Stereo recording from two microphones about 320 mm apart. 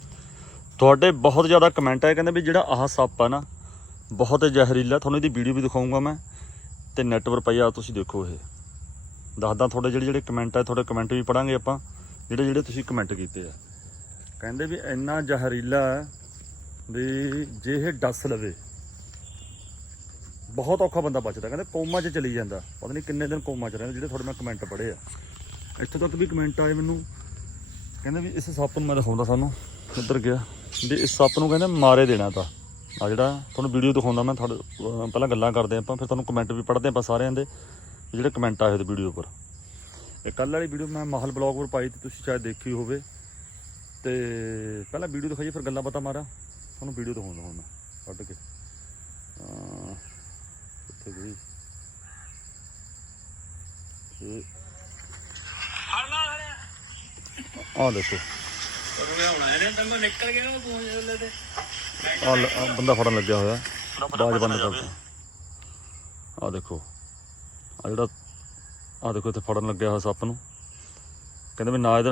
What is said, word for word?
ਤੁਹਾਡੇ ਬਹੁਤ ਜ਼ਿਆਦਾ ਕਮੈਂਟ ਆਏ, ਕਹਿੰਦੇ ਵੀ ਜਿਹੜਾ ਆਹ ਸੱਪ ਆ ਨਾ ਬਹੁਤ ਜ਼ਹਿਰੀਲਾ। ਤੁਹਾਨੂੰ ਇਹਦੀ ਵੀਡੀਓ ਵੀ ਦਿਖਾਊਂਗਾ ਮੈਂ, ਤੇ ਨੈੱਟ ਪਰ ਪਈ ਆ, ਤੁਸੀਂ ਦੇਖੋ। ਇਹ ਦੱਸਦਾ ਤੁਹਾਡੇ ਜਿਹੜੇ ਜਿਹੜੇ ਕਮੈਂਟ ਆਏ, ਤੁਹਾਡੇ ਕਮੈਂਟ ਵੀ ਪੜਾਂਗੇ ਆਪਾਂ, ਜਿਹੜੇ ਜਿਹੜੇ ਤੁਸੀਂ ਕਮੈਂਟ ਕੀਤੇ ਆ। ਕਹਿੰਦੇ ਵੀ ਇੰਨਾ ਜ਼ਹਿਰੀਲਾ ਵੀ ਜੇ ਇਹ ਡੱਸ ਲਵੇ ਬਹੁਤ ਔਖਾ ਬੰਦਾ ਬਚਦਾ। ਕਹਿੰਦੇ ਕੋਮਾ 'ਚ ਚਲੀ ਜਾਂਦਾ, ਪਤਾ ਨਹੀਂ ਕਿੰਨੇ ਦਿਨ ਕੋਮਾ 'ਚ ਰਹਿੰਦਾ। ਜਿਹੜੇ ਤੁਹਾਡੇ ਮੈਂ ਕਮੈਂਟ ਪੜ੍ਹੇ ਆ, ਇੱਥੋਂ ਤੱਕ ਵੀ ਕਮੈਂਟ ਆਏ ਮੈਨੂੰ, ਕਹਿੰਦੇ ਵੀ ਇਸ ਸੱਪ ਨੂੰ ਮੈਂ ਦਿਖਾਉਂਦਾ ਸਾਨੂੰ, ਉੱਧਰ ਗਿਆ ਵੀ ਇਸ ਸੱਪ ਨੂੰ ਕਹਿੰਦੇ ਮਾਰੇ ਦੇਣਾ। ਤਾਂ ਆ ਜਿਹੜਾ ਤੁਹਾਨੂੰ ਵੀਡੀਓ ਦਿਖਾਉਂਦਾ ਮੈਂ, ਤੁਹਾਡੇ ਪਹਿਲਾਂ ਗੱਲਾਂ ਕਰਦੇ ਆਪਾਂ, ਫਿਰ ਤੁਹਾਨੂੰ ਕਮੈਂਟ ਵੀ ਪੜ੍ਹਦੇ ਆਪਾਂ ਸਾਰਿਆਂ ਦੇ ਜਿਹੜੇ ਕਮੈਂਟ ਆਏ ਉਹਦੇ ਵੀਡੀਓ ਪਰ। ਇਹ ਕੱਲ੍ਹ ਵਾਲੀ ਵੀਡੀਓ ਮੈਂ ਮਾਹਲ ਬਲੌਗ ਪਰ ਪਾਈ, ਤੇ ਤੁਸੀਂ ਸ਼ਾਇਦ ਦੇਖੀ ਹੋਵੇ। ਤੇ ਪਹਿਲਾਂ ਵੀਡੀਓ ਦਿਖਾਈਏ, ਫਿਰ ਗੱਲਾਂ ਬਾਤਾਂ ਮਾਰਾਂ। ਤੁਹਾਨੂੰ ਵੀਡੀਓ ਦਿਖਾਉਂਦਾ ਹੁਣ ਮੈਂ ਕੱਢ ਕੇ, ਕਿੱਥੇ ਗਈ ਇਹ, ਆਹ ਦੇਖੋ ਆਹ ਬੰਦਾ ਫੜਨ ਲੱਗਿਆ ਹੋਇਆ, ਬਾਜ ਬੰਦ ਕਰਦਾ। ਆਹ ਦੇਖੋ ਆ ਜਿਹੜਾ, ਆਹ ਦੇਖੋ ਇੱਥੇ ਫੜਨ ਲੱਗਿਆ ਹੋਇਆ ਸੱਪ ਨੂੰ। ਕਹਿੰਦੇ ਵੀ ਨਾ ਇਹਦੇ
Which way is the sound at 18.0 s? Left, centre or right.
Centre.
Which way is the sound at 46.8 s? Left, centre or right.
Centre.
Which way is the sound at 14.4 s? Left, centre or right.
Centre.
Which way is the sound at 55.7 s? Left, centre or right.
Centre.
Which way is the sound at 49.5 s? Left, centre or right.
Centre.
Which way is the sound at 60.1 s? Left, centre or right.
Right.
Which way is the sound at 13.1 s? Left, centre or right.
Right.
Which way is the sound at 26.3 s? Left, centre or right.
Left.